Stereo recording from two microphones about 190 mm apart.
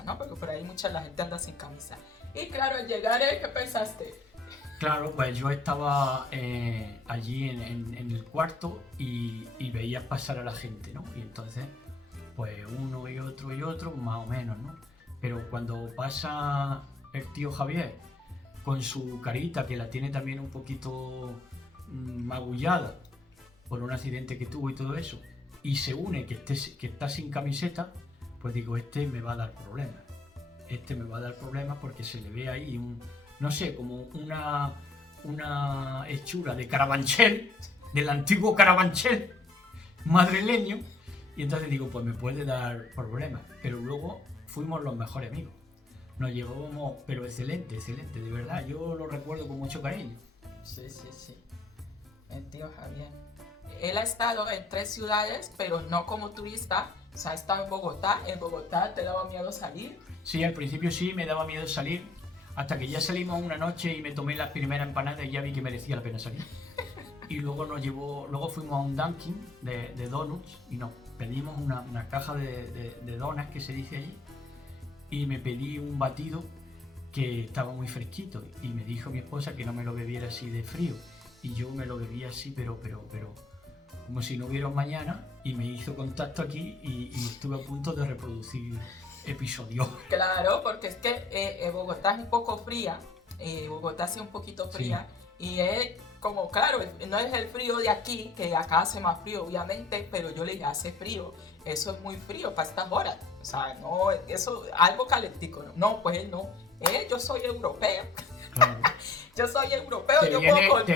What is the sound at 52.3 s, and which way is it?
A woman's voice, 20° left (ahead or behind).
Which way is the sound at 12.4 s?
Centre (ahead or behind).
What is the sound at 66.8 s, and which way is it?
Music, 20° left (ahead or behind).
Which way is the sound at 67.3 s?
5° right (ahead or behind).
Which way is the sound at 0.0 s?
20° left (ahead or behind).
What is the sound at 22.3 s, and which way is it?
Speech, 5° right (ahead or behind).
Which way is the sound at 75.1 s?
5° right (ahead or behind).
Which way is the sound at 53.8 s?
20° left (ahead or behind).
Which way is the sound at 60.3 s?
5° right (ahead or behind).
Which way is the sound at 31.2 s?
5° right (ahead or behind).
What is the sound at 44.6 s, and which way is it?
Speech, 5° right (ahead or behind).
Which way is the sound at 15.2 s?
5° right (ahead or behind).